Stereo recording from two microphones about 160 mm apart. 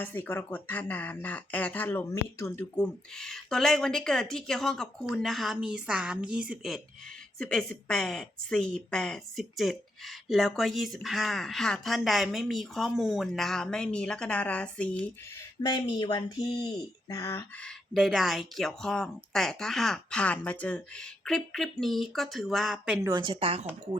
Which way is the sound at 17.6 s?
Centre (ahead or behind).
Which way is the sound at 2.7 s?
5° left (ahead or behind).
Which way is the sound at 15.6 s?
25° left (ahead or behind).